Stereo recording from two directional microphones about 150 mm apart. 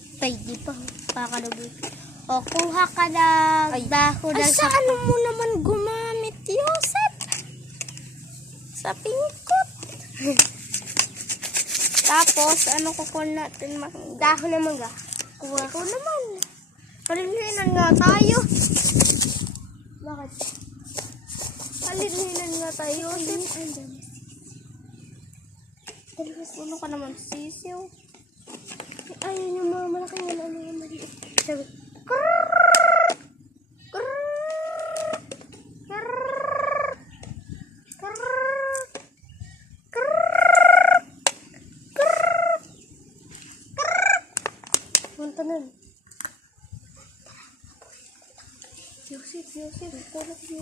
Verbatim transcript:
Pwede pa. Pakalubog. O, kuha ka ng ay, dahon ay, sa ano mo naman gumamit, Joseph? Sa pingkot. Tapos, ano kukunin natin? Dahon na mangga. Kuha ko naman. Halilinan nga tayo. Bakit? Halilinan nga tayo. Puno ka naman sisiw. Ayun yung mga malaking wala na yung maliit. Sabi, krrrr, krrrr, krrrr, krrrr, krrrr, krrrr, krrrr. Punta nun. Yusip, Yusip,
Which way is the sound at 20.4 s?
30° left (ahead or behind).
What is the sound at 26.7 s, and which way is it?
Speech, 5° left (ahead or behind).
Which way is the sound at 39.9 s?
10° left (ahead or behind).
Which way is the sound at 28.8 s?
40° left (ahead or behind).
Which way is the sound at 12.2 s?
10° left (ahead or behind).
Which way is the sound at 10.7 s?
15° left (ahead or behind).